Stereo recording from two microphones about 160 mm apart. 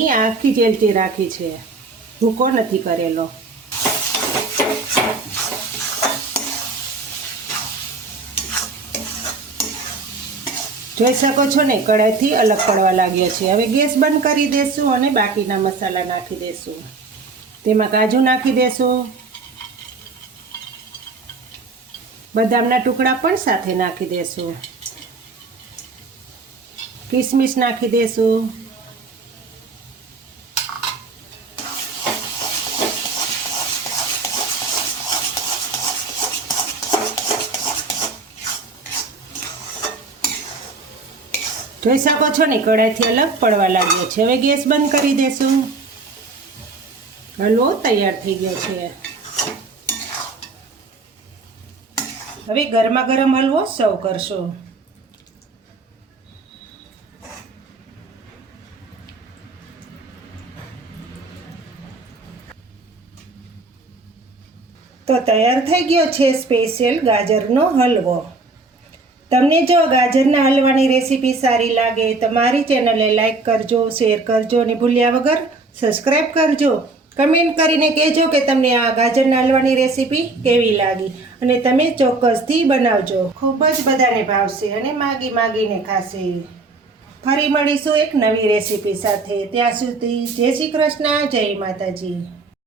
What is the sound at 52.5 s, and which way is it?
A woman's voice, 35° right (ahead or behind).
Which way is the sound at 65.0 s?
40° right (ahead or behind).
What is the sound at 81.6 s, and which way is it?
Speech, 35° right (ahead or behind).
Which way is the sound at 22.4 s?
65° right (ahead or behind).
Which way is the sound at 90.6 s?
30° right (ahead or behind).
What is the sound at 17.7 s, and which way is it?
A woman's voice, 65° right (ahead or behind).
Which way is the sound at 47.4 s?
60° right (ahead or behind).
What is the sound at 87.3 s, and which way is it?
Speech, 30° right (ahead or behind).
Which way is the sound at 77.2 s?
35° right (ahead or behind).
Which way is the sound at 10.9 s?
60° right (ahead or behind).